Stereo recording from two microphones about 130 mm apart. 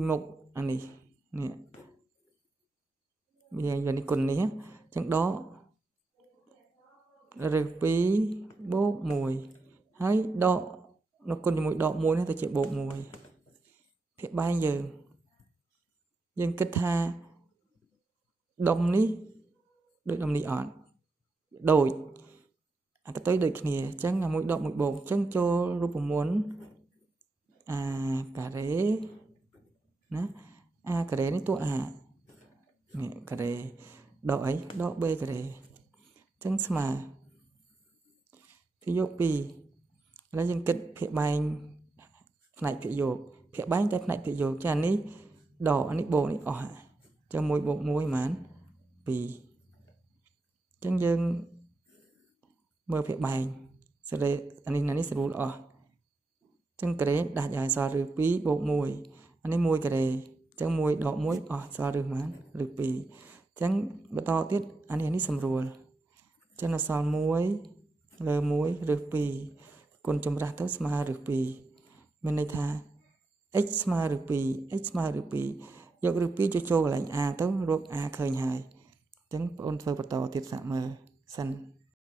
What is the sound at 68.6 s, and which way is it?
Speech, 15° right (ahead or behind).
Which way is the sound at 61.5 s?
15° right (ahead or behind).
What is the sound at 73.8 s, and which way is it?
Speech, 15° right (ahead or behind).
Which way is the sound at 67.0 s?
Centre (ahead or behind).